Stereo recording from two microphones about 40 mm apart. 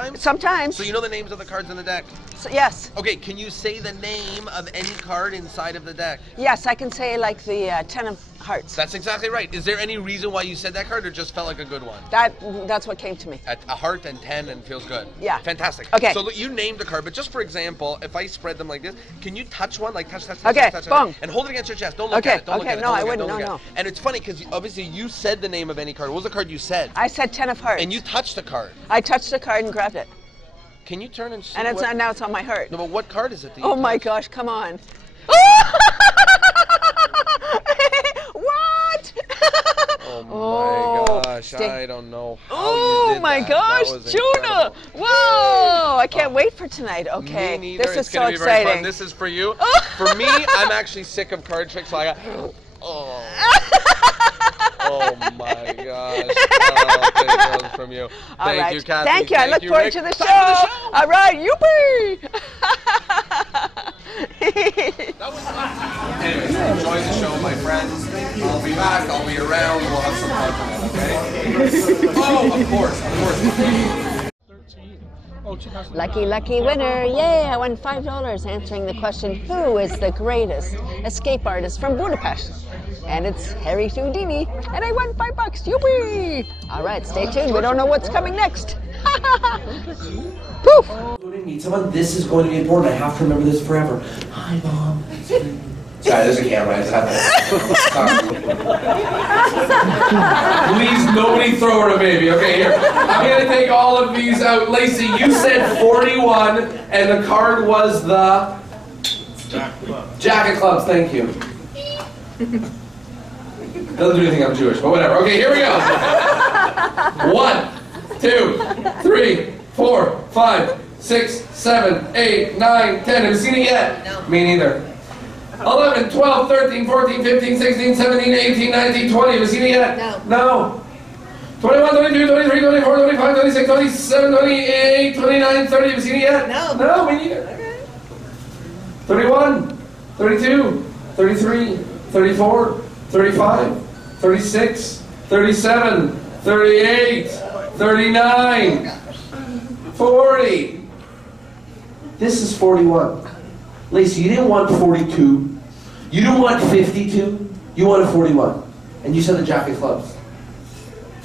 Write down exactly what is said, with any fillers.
Sometimes. So you know the names of the cards in the deck? So, yes. Okay, can you say the name of any card inside of the deck? Yes, I can say like the uh, Ten of Hearts. That's exactly right. Is there any reason why you said that card or just felt like a good one? That That's what came to me. At a heart and ten and feels good. Yeah. Fantastic. Okay. So look, you named the card, but just for example, if I spread them like this, can you touch one? Like touch, touch, touch, okay. touch, touch, touch, and hold it against your chest. Don't look okay. at it. Don't okay. look at it. No, I wouldn't. No, no. And it's funny because obviously you said the name of any card. What was the card you said? I said Ten of Hearts. And you touched the card. I touched the card and grabbed it. Can you turn and see? And it's what, not, now it's on my heart. No, but what card is it? That you oh touched? My gosh! Come on. What? Oh my oh, gosh! Stay. I don't know how oh you did my that. gosh, that Jonah! Whoa! I can't oh. wait for tonight. Okay, me neither. This it's is so exciting. Very fun. This is for you. For me, I'm actually sick of card tricks, so I got. Oh. Oh my gosh. Oh, thank you from you. All Thank right. you, Kathy. Thank you. Thank I look you, forward Rick. to the show. the show. All right. Youpee. That was fun. Anyway, enjoy the show, my friends. I'll be back. I'll be around. We'll have some fun tonight, okay? Oh, of course. Of course. Lucky, lucky winner. Yay, I won five dollars answering the question, who is the greatest escape artist from Budapest? And it's Harry Houdini. And I won five bucks. Youpee! All right, stay tuned. We don't know what's coming next. Poof! Meet someone. This is going to be important. I have to remember this forever. Hi, Mom. Sorry, there's a camera. I just have to. Please, nobody throw her a baby. Okay, here. I'm going to take all of these out. Lacey, you said forty-one, and the card was the... Jack of Clubs. Jack of Clubs, thank you. Doesn't do anything, I'm Jewish, but whatever. Okay, here we go. One, two, three, four, five, six, seven, eight, nine, ten. Have you seen it yet? No. Me neither. eleven, twelve, thirteen, fourteen, fifteen, sixteen, seventeen, eighteen, nineteen, twenty. Have you seen it yet? No. No. twenty-one, twenty-two, twenty-three, twenty-four, twenty-five, twenty-six, twenty-seven, twenty-eight, twenty-nine, thirty. Have you seen it yet? No. No, me neither. Okay. thirty-one, thirty-two, thirty-three, thirty-four, thirty-five, thirty-six, thirty-seven, thirty-eight, thirty-nine, forty. This is forty-one. Lacey, you didn't want forty-two. You didn't want fifty-two. You wanted forty-one. And you said the Jack of Clubs.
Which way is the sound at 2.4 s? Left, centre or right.
Centre.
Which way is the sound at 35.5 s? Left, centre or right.
Left.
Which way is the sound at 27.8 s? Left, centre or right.
Centre.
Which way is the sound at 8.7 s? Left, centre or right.
Centre.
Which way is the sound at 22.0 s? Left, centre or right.
Centre.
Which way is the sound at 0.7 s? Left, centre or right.
Centre.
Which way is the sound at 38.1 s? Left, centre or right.
Centre.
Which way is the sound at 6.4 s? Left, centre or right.
Centre.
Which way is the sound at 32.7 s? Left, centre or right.
Centre.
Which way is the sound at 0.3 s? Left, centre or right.
Centre.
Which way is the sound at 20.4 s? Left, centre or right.
Centre.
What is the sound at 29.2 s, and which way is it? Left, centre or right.
Speech, centre.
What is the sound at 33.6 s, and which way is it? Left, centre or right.
Speech, centre.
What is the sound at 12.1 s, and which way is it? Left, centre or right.
Speech, left.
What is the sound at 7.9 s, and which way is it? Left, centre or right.
Speech, centre.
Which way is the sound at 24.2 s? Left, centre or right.
Centre.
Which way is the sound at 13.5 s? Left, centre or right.
Centre.